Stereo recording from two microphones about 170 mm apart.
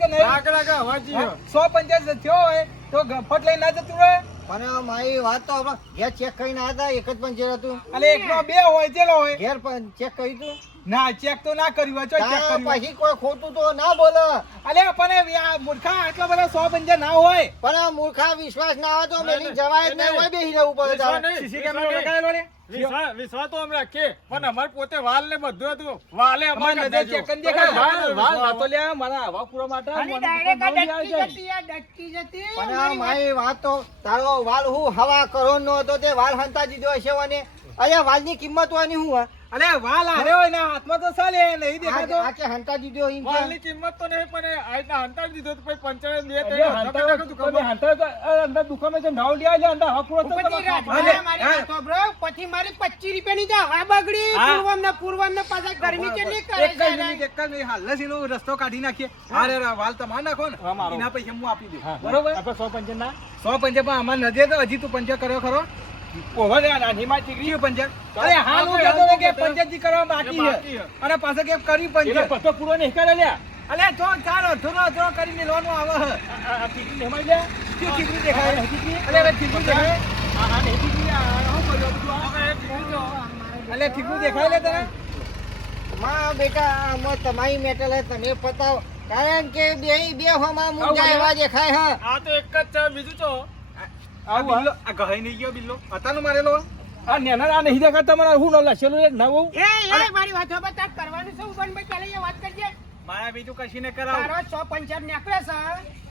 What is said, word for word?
સો પંચાસ થયો હોય તો ગફટ લઈને ના જતું રહે. પણ મારી વાત તો આપણે ઘેર ચેક કરીને આવ્યા હતા, એક જ પંચર હતું. એટલે એકનો બે હોય ચેલો હોય ઘેર ચેક કર્યું હતું? ના ચેક તો ના કર્યું. ચેક કર્યું પછી કોઈ ખોટું તો ના બોલે. અલે પણ મૂર્ખા આટલા બધા સો પંચર ના હોય. પણ મૂર્ખા વિશ્વાસ ના આવે તો મેલી જવાય જ નહીં હોય, બેસી રહેવું પડે. સીસી કેમેરા લગાવેલો ને વિશ્વાસ તો અમે રાખીએ, પણ અમારે પોતે વાલ ને બધું હતું. વાલે અમારે નજર ચેક કરી દેખાય. વાલ વાતો લે મારા હવા પૂરા માટે ડટકી જતી. પણ મારી વાત તો તારો વાલ હું હવા કરોડ નો હતો તે વાલ હંતા દીધો હશે. અને અરે વાલ ની કિંમત હોય ની હું અરે વાલ હારે હોય ને હાથમાં તો ચાલે નહીં દેખાતો. આકે હંતા દીધો ઈ વાલ ની કિંમત તો નહીં, પણ આઈના હંતા દીધો તો પછી પંચાવન બે તે હંતા તો ખબર હંતા અંદર દુકાને જે નાવ લ્યા છે અંદર હફરો તો મારી હાથો બ્રો પછી મારી પચીસ રૂપિયા ની જા હા બગડી. પૂર્વમ ને પૂર્વમ ને પાછા ગરમી કેટલી કરે છે. એક મિનિટ એક જ હાલ લસીનો રસ્તો કાઢી નાખીએ. અરે વાલ તો માર નાખો ને એના પૈસા હું આપી દઉં. બરોબર આપણે સો પંચર ના સો પંચર પણ અમાર નજે તો હજી તું પંચર કર્યો ખરો? ઓહો રે નાની માં ચીકરી પંચર. અરે હા હું કહેતો તો કે પંચાયતી કરવા બાકી છે અને પાછો કે કરી પંચર પતો પૂરો નહીં કરે લ્યા. અલે તો ચાલો થોડો થોડો કરીને લોન આવે આ ચીકરી નેમાઈ લે. કે ચીકરી દેખાય ચીકરી? અલે હવે ચીકરી દેખાય આ આ નહીં ચીકરી આ હું કર્યો બધું આ ચીકરી જો. અલે ચીકરી દેખાય લે તને માં બેટા આમાં તમારી મેટલ હે તમે પતાવ. કારણ કે બે બે હોમાં મુંજા એવા દેખાય. હા આ તો એક જ છે બીજું તો આ બિલ્લો આ ગહાઈ નહીં ગયો બિલ્લો અતાનો મારેલો. આ નેના આ નહીં દેખાતા મને હું ન લસેલું એક નવું. એ એ મારી વાત હવે તાર કરવાનું છે ઉબન ભાઈ પહેલા એ વાત કરજે. મારા બીજું કશી ને કરાવ. તારો સો પંચાવન નીકળે છે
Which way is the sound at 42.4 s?
25° left (ahead or behind).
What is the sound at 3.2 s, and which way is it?
A man's voice, 15° left (ahead or behind).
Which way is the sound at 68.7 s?
15° left (ahead or behind).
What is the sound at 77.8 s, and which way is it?
Speech, 70° left (ahead or behind).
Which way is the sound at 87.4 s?
25° left (ahead or behind).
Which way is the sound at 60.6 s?
15° left (ahead or behind).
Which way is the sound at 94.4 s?
Centre (ahead or behind).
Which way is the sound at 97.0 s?
15° left (ahead or behind).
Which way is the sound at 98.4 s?
55° right (ahead or behind).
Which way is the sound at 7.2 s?
25° left (ahead or behind).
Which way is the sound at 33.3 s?
20° left (ahead or behind).